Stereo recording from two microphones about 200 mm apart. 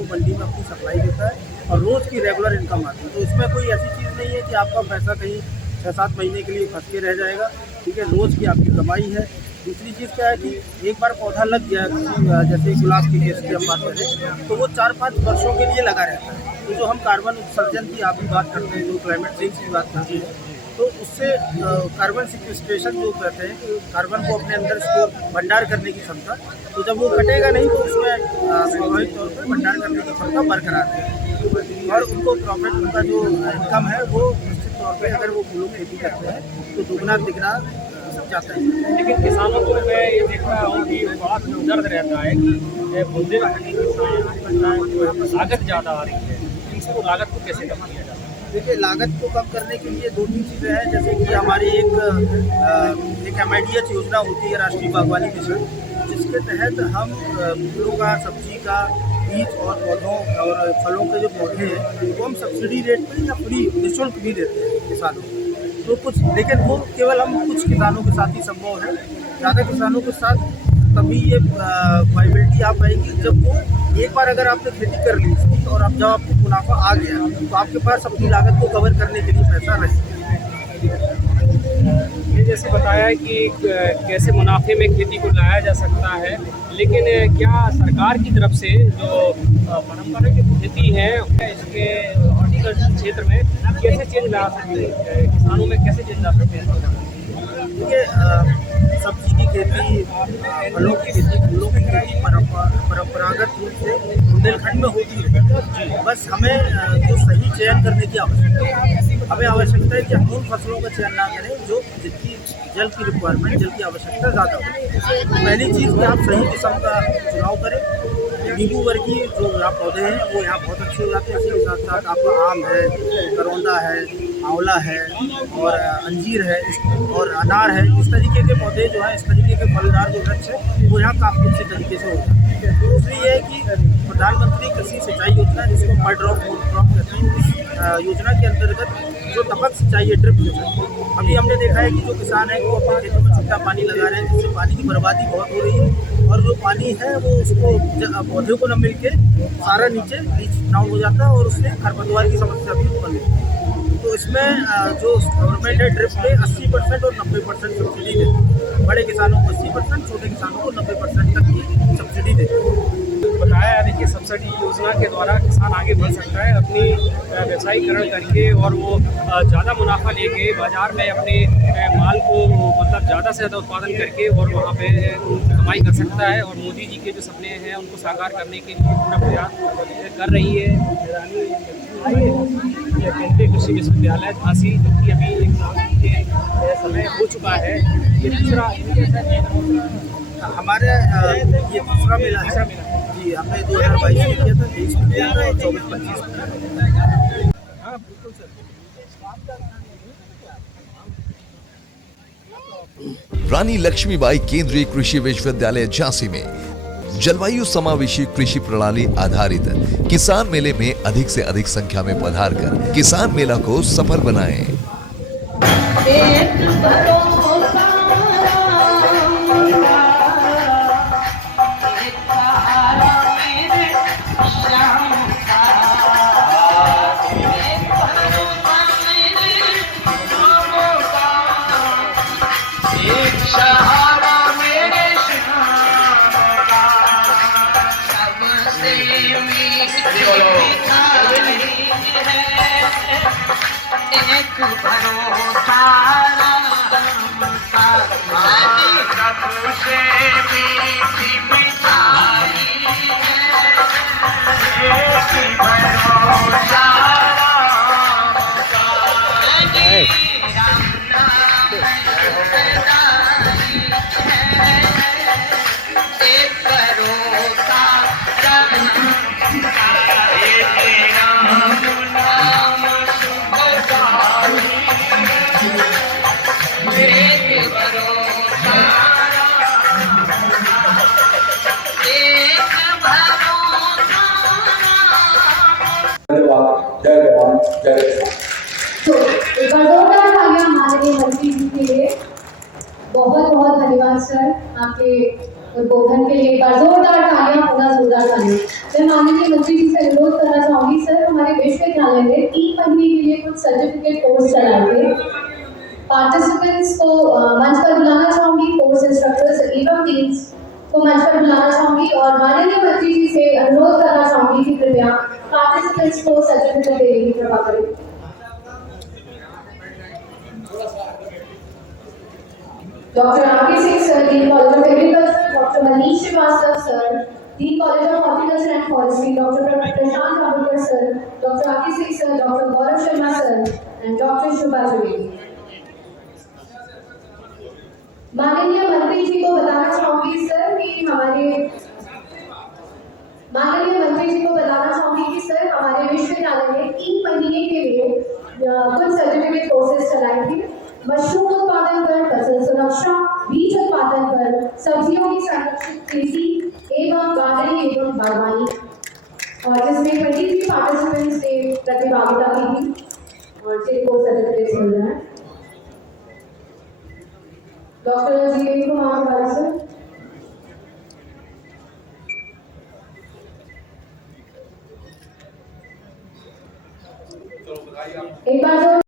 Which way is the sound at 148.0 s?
10° right (ahead or behind).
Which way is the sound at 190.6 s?
5° right (ahead or behind).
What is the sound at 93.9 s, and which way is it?
Speech, 5° right (ahead or behind).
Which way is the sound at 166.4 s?
10° left (ahead or behind).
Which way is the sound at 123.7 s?
10° right (ahead or behind).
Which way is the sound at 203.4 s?
Centre (ahead or behind).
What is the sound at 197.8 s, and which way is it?
Vehicle, 10° left (ahead or behind).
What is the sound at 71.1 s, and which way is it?
Speech, 10° right (ahead or behind).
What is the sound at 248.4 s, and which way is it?
Speech, 25° left (ahead or behind).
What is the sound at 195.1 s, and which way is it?
Speech, 60° left (ahead or behind).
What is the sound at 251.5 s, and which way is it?
Music, 15° left (ahead or behind).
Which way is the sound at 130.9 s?
10° right (ahead or behind).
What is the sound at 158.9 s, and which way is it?
Speech, 10° right (ahead or behind).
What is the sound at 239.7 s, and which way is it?
Music, 45° left (ahead or behind).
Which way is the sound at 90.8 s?
Centre (ahead or behind).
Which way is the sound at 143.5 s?
10° right (ahead or behind).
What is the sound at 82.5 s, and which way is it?
Speech, 10° left (ahead or behind).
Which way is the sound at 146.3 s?
10° right (ahead or behind).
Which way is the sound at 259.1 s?
25° left (ahead or behind).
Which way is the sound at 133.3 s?
10° right (ahead or behind).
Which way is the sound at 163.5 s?
10° left (ahead or behind).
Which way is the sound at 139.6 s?
10° right (ahead or behind).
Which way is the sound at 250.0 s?
Centre (ahead or behind).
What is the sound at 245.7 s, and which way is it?
Music, 15° left (ahead or behind).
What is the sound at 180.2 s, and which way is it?
Speech, centre (ahead or behind).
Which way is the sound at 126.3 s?
10° right (ahead or behind).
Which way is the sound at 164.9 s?
15° left (ahead or behind).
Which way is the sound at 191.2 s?
50° left (ahead or behind).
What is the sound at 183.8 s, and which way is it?
Speech, centre (ahead or behind).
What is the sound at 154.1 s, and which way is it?
Speech, 10° right (ahead or behind).